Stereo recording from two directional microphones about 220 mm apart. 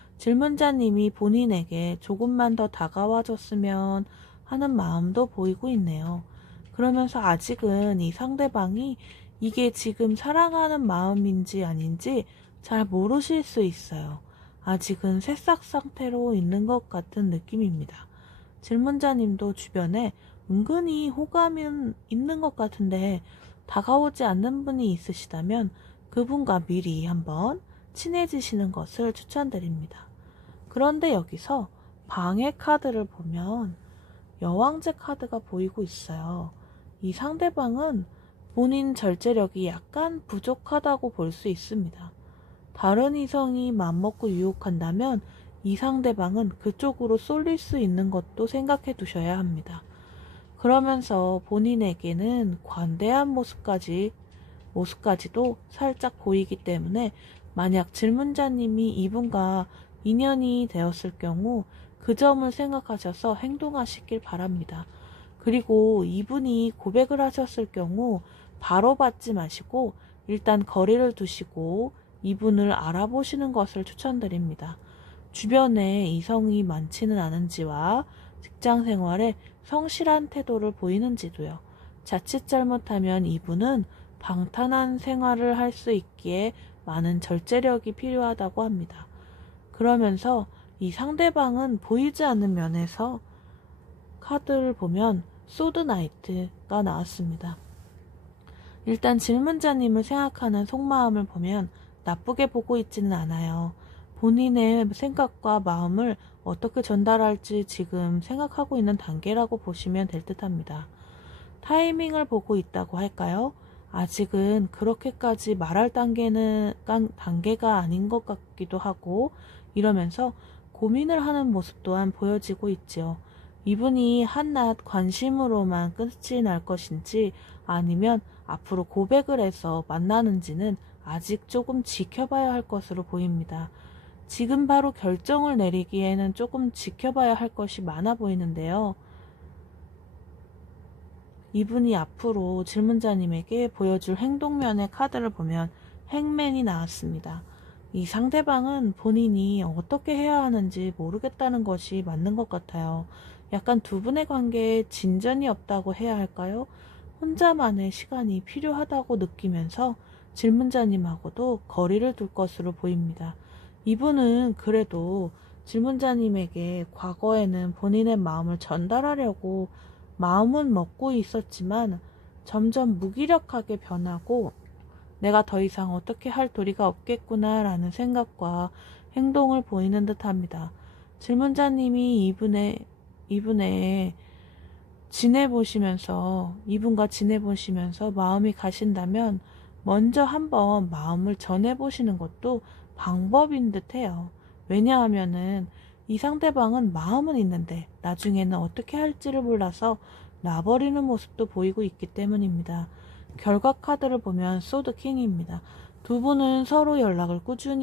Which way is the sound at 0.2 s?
30° left (ahead or behind).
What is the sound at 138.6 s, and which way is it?
Speech, 30° left (ahead or behind).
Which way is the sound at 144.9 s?
5° left (ahead or behind).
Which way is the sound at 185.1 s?
30° left (ahead or behind).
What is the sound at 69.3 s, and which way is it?
Speech, 30° left (ahead or behind).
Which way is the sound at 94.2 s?
25° left (ahead or behind).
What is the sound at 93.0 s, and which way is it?
A woman's voice, 20° left (ahead or behind).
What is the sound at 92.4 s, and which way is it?
Speech, 5° left (ahead or behind).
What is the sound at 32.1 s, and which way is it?
A woman's voice, 10° left (ahead or behind).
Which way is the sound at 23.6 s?
25° left (ahead or behind).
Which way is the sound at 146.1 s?
25° left (ahead or behind).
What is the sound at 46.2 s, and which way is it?
Speech, 30° left (ahead or behind).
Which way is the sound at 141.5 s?
30° left (ahead or behind).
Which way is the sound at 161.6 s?
30° left (ahead or behind).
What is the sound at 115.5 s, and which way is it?
Speech, 30° left (ahead or behind).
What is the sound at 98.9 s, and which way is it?
A woman's voice, 25° left (ahead or behind).